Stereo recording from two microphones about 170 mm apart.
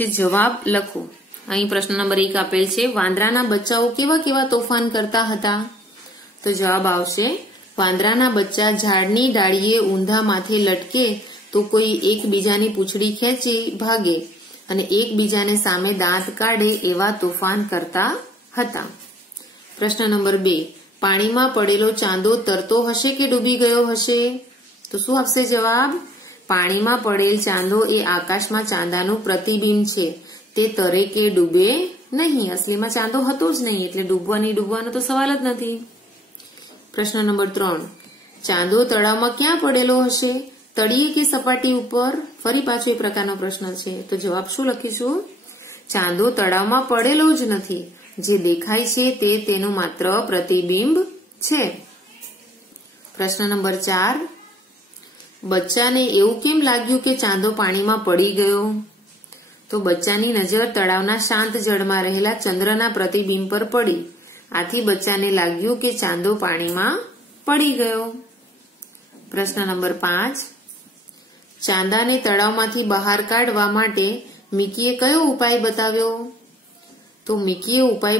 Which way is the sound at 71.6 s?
20° left (ahead or behind).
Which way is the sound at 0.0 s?
10° left (ahead or behind).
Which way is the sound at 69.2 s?
15° left (ahead or behind).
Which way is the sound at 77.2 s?
20° left (ahead or behind).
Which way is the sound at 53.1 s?
20° left (ahead or behind).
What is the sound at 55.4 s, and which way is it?
Speech, 25° left (ahead or behind).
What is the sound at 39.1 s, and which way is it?
A woman's voice, 20° left (ahead or behind).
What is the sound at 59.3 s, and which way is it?
A woman's voice, 20° left (ahead or behind).